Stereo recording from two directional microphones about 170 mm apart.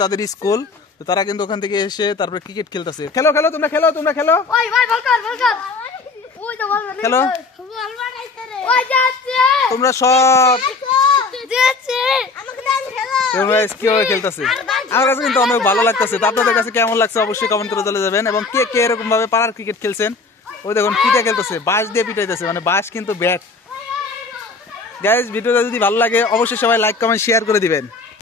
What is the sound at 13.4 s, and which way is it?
A child's voice, 15° left (ahead or behind).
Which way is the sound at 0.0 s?
20° left (ahead or behind).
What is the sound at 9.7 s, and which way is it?
A child's voice, 20° left (ahead or behind).